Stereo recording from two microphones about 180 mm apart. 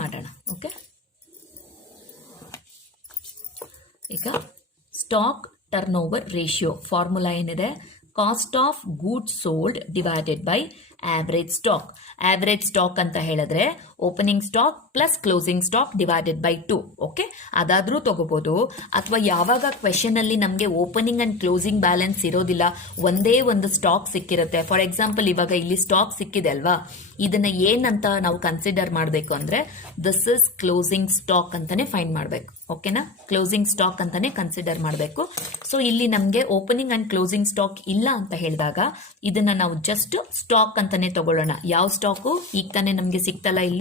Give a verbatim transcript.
ಮಾಡೋಣ. ಓಕೆ, ಈಗ stock turn over ratio formula ಏನಿದೆ, cost of goods sold divided by average stock. Average stock ಅಂತ ಹೇಳಿದ್ರೆ opening stock plus closing stock divided by two. Okay, ಅದಾದ್ರೂ ತಗೋಬಹುದು, ಅಥವಾ ಯಾವಾಗ question ಅಲ್ಲಿ ನಮಗೆ ಓಪನಿಂಗ್ ಅಂಡ್ ಕ್ಲೋಸಿಂಗ್ ಬ್ಯಾಲೆನ್ಸ್ ಇರೋದಿಲ್ಲ, ಒಂದೇ ಒಂದು ಸ್ಟಾಕ್ ಸಿಕ್ಕಿರುತ್ತೆ. ಫಾರ್ ಎಕ್ಸಾಂಪಲ್ ಇವಾಗ ಇಲ್ಲಿ ಸ್ಟಾಕ್ ಸಿಕ್ಕಿದೆ ಅಲ್ವಾ, ಇದನ್ನ ಏನಂತ ನಾವು ಕನ್ಸಿಡರ್ ಮಾಡಬೇಕು ಅಂದ್ರೆ ದಿಸ್ ಇಸ್ ಕ್ಲೋಸಿಂಗ್ ಸ್ಟಾಕ್ ಅಂತಾನೆ ಫೈಂಡ್ ಮಾಡಬೇಕು. ಓಕೆನಾ, ಕ್ಲೋಸಿಂಗ್ ಸ್ಟಾಕ್ ಅಂತಾನೆ ಕನ್ಸಿಡರ್ ಮಾಡಬೇಕು. ಸೊ ಇಲ್ಲಿ ನಮಗೆ ಓಪನಿಂಗ್ ಅಂಡ್ ಕ್ಲೋಸಿಂಗ್ ಸ್ಟಾಕ್ ಇಲ್ಲ ಅಂತ ಹೇಳಿದಾಗ ಇದನ್ನ ನಾವು ಜಸ್ಟ್ ಸ್ಟಾಕ್ ಅಂತಾನೆ ತಗೊಳ್ಳೋಣ. ಯಾವ ಸ್ಟಾಕು ಈಗ ತಾನೇ ನಮಗೆ ಸಿಕ್ತಲ್ಲ ಇಲ್ಲಿ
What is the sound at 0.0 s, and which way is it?
Dog, 35° left (ahead or behind).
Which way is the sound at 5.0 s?
30° left (ahead or behind).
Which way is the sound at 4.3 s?
15° left (ahead or behind).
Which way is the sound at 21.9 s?
45° left (ahead or behind).